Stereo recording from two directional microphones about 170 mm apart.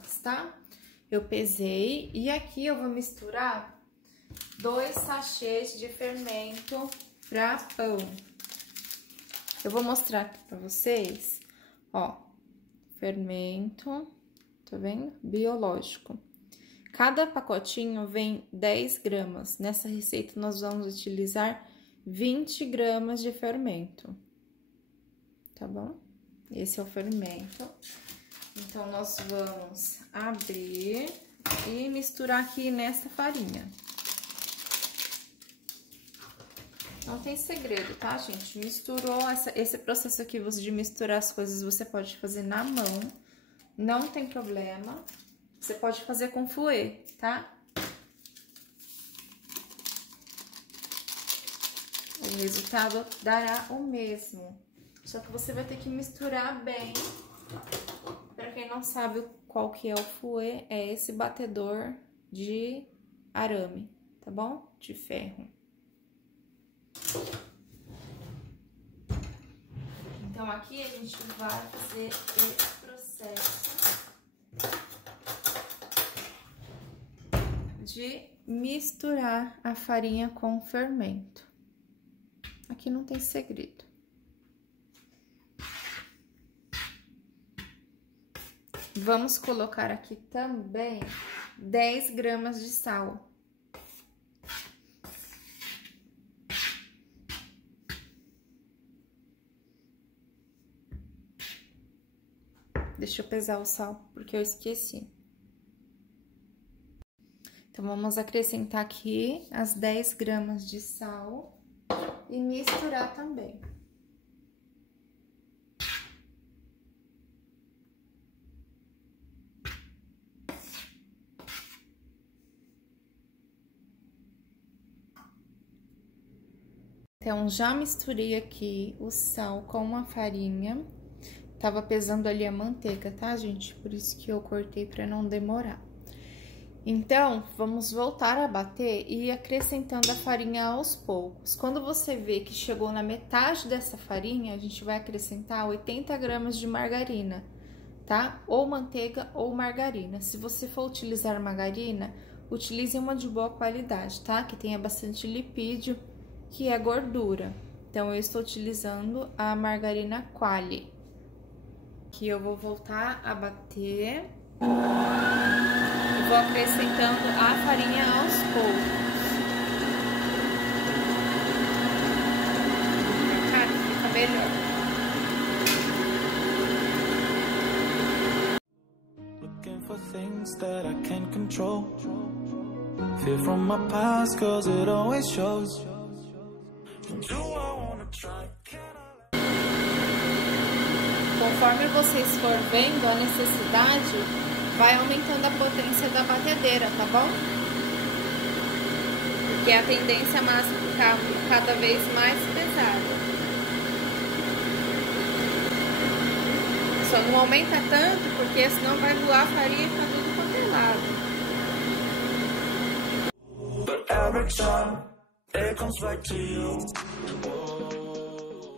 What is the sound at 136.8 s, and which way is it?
A woman's voice, 35° left (ahead or behind).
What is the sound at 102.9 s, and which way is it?
Speech, 60° left (ahead or behind).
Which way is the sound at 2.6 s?
60° left (ahead or behind).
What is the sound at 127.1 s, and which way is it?
Speech, 20° left (ahead or behind).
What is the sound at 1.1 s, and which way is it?
A woman's voice, 40° left (ahead or behind).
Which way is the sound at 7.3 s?
65° left (ahead or behind).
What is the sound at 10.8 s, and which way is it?
Speech, 45° left (ahead or behind).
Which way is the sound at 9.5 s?
15° left (ahead or behind).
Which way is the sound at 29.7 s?
70° left (ahead or behind).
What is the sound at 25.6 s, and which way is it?
Speech, 30° left (ahead or behind).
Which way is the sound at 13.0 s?
30° left (ahead or behind).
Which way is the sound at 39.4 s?
70° left (ahead or behind).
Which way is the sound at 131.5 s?
30° left (ahead or behind).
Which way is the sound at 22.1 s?
30° left (ahead or behind).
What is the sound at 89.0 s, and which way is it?
Speech, 70° left (ahead or behind).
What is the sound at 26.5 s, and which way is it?
Speech, 40° left (ahead or behind).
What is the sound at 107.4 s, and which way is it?
Speech, 25° left (ahead or behind).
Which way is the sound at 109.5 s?
40° left (ahead or behind).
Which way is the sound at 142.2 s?
35° left (ahead or behind).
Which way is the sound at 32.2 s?
75° left (ahead or behind).